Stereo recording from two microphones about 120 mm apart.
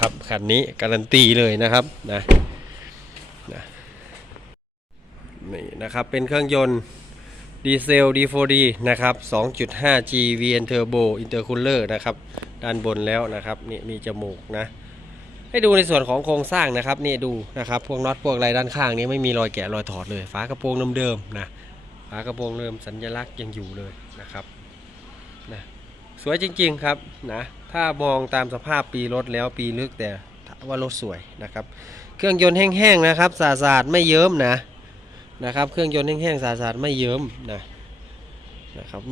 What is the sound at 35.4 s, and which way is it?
A man's voice, 40° right (ahead or behind).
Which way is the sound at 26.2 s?
10° right (ahead or behind).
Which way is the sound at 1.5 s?
30° right (ahead or behind).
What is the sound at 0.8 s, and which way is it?
Speech, 10° right (ahead or behind).